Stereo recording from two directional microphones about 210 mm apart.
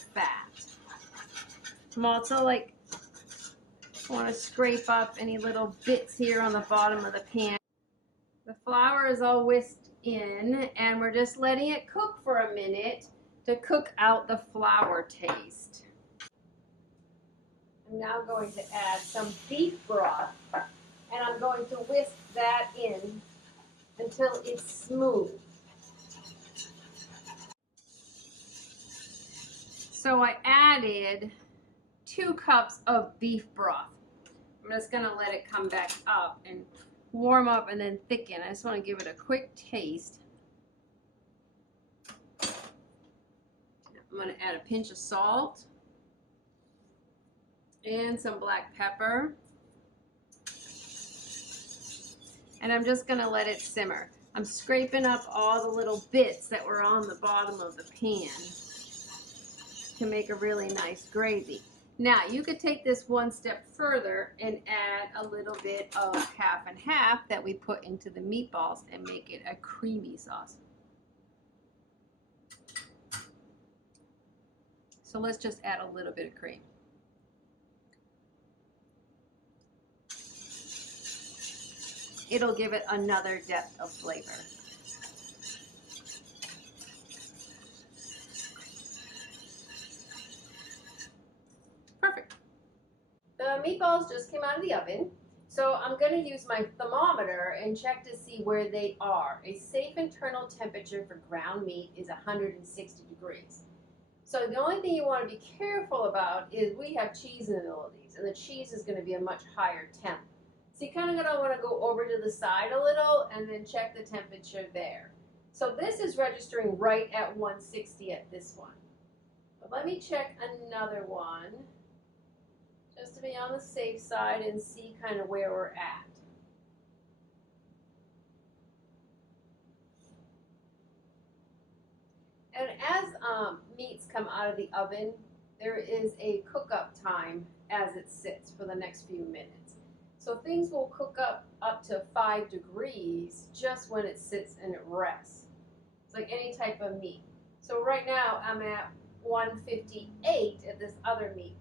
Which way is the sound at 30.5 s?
45° right (ahead or behind).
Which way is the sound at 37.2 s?
45° right (ahead or behind).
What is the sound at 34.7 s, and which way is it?
A woman's voice, 50° right (ahead or behind).